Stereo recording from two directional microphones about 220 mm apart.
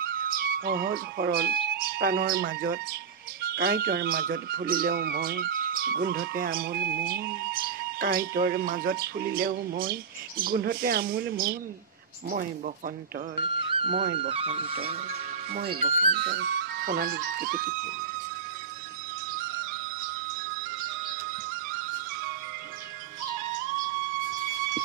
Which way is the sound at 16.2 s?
45° right (ahead or behind).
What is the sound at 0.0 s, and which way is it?
Speech, 40° right (ahead or behind).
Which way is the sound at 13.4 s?
25° right (ahead or behind).